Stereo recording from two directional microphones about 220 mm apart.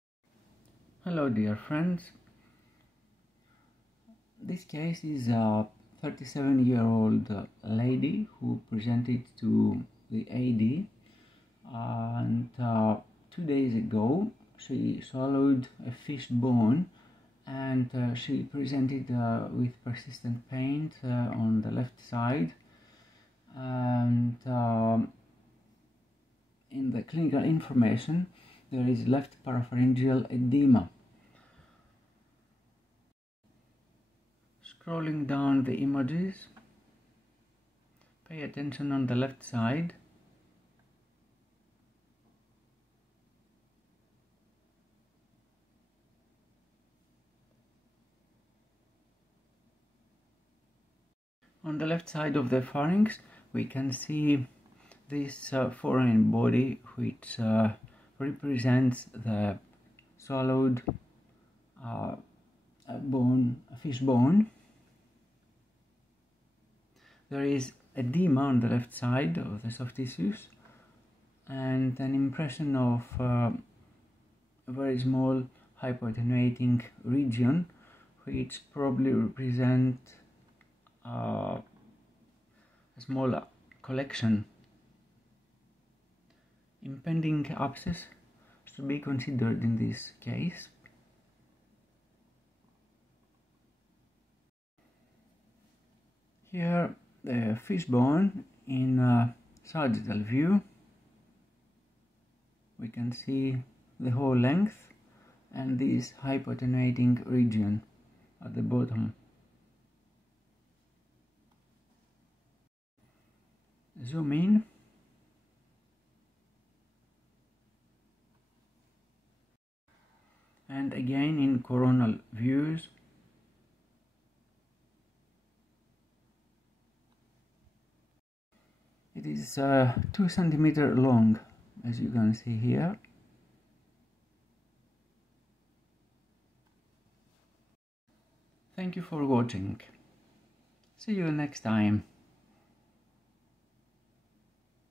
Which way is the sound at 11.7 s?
20° left (ahead or behind).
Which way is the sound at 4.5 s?
15° left (ahead or behind).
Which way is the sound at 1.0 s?
5° left (ahead or behind).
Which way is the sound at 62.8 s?
20° left (ahead or behind).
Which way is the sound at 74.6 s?
10° left (ahead or behind).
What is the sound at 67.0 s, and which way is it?
Speech, centre (ahead or behind).